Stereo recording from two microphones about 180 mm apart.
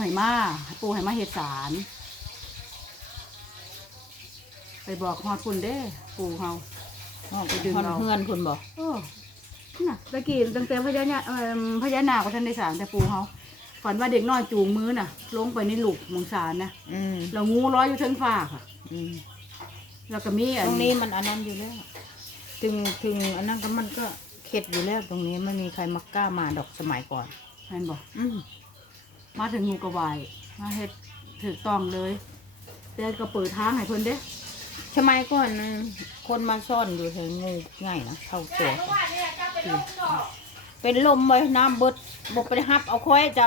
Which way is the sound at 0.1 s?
Centre (ahead or behind).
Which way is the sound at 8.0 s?
30° left (ahead or behind).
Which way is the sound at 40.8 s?
35° left (ahead or behind).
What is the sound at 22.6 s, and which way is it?
Stir, 40° left (ahead or behind).